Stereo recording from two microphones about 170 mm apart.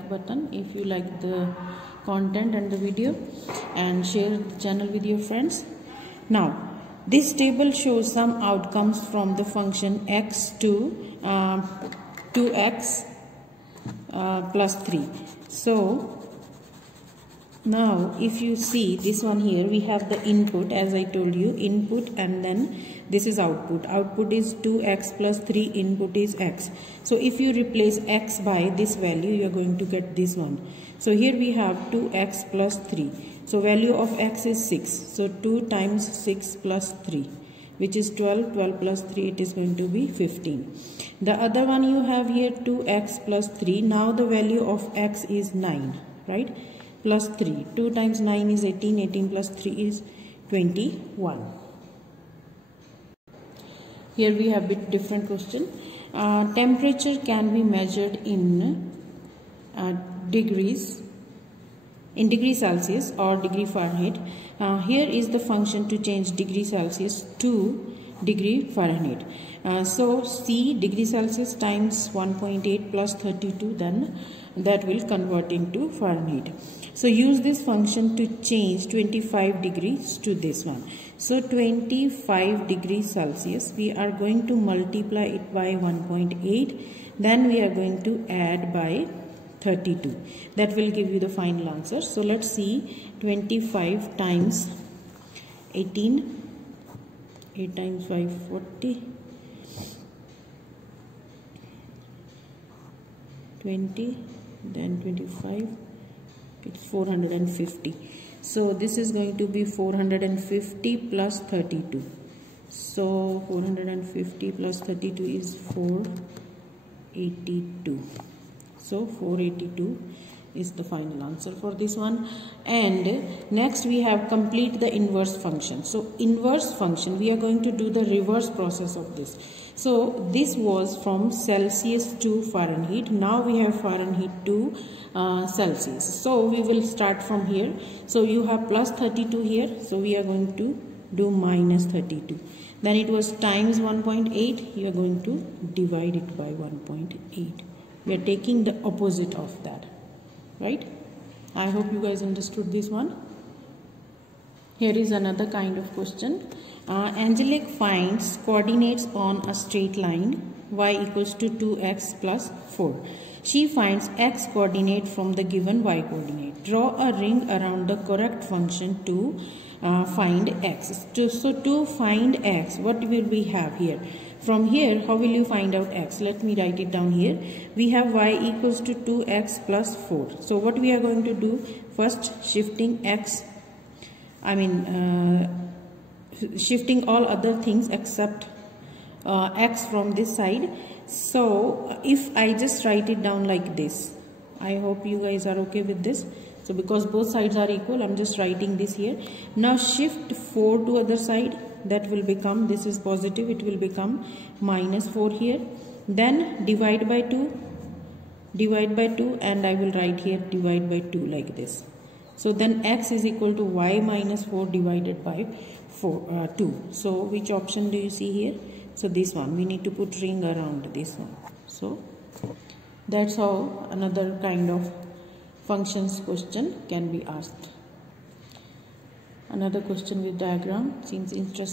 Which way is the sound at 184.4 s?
50° right (ahead or behind).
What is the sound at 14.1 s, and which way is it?
A woman's voice, 40° right (ahead or behind).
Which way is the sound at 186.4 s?
50° right (ahead or behind).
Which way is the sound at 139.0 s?
40° right (ahead or behind).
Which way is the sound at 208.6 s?
45° right (ahead or behind).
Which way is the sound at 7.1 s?
45° right (ahead or behind).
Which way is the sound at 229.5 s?
30° right (ahead or behind).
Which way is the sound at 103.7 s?
45° right (ahead or behind).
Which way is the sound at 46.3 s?
45° right (ahead or behind).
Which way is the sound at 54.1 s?
30° right (ahead or behind).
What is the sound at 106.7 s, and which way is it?
A woman's voice, 45° right (ahead or behind).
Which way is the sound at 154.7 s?
30° right (ahead or behind).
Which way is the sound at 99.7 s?
50° right (ahead or behind).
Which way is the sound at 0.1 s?
30° right (ahead or behind).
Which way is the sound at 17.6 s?
45° right (ahead or behind).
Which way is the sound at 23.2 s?
45° right (ahead or behind).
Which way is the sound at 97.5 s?
45° right (ahead or behind).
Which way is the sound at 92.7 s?
40° right (ahead or behind).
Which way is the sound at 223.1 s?
35° right (ahead or behind).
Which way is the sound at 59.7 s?
30° right (ahead or behind).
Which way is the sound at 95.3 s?
45° right (ahead or behind).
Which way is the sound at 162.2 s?
45° right (ahead or behind).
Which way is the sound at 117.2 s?
50° right (ahead or behind).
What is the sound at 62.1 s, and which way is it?
A woman's voice, 40° right (ahead or behind).